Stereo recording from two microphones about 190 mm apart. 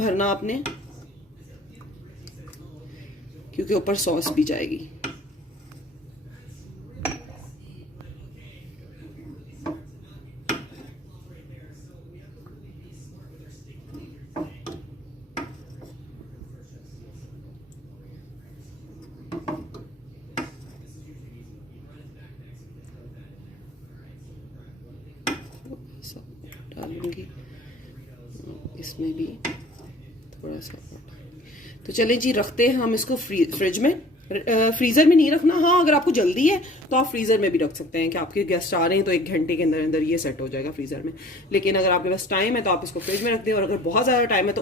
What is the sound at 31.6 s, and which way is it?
Speech, 45° left (ahead or behind).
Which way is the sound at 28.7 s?
45° left (ahead or behind).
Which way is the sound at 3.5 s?
45° left (ahead or behind).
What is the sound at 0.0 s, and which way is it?
Speech, 40° left (ahead or behind).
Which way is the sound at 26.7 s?
45° left (ahead or behind).